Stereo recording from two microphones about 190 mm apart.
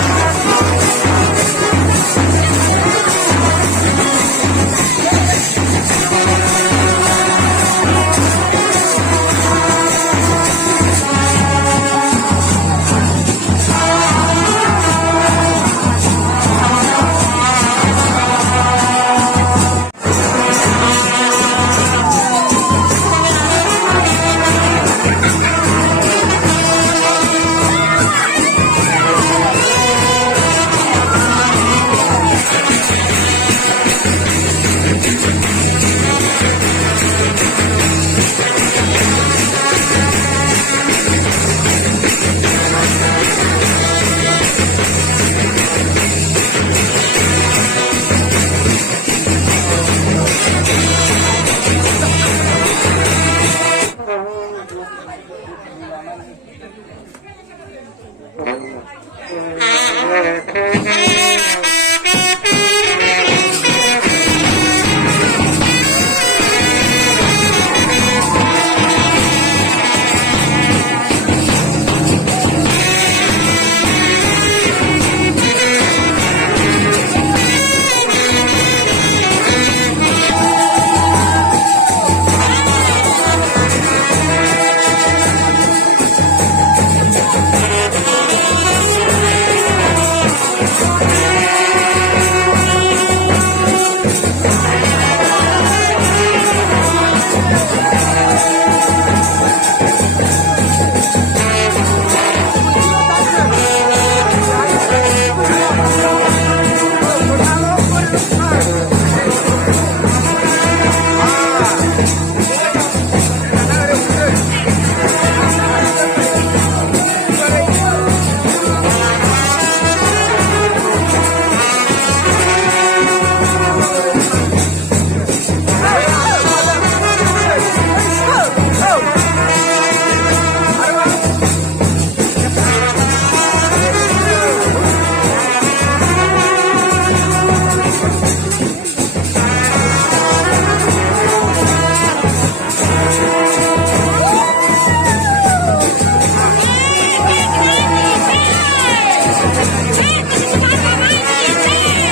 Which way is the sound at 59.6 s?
65° left (ahead or behind).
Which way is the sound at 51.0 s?
65° left (ahead or behind).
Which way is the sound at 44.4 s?
50° left (ahead or behind).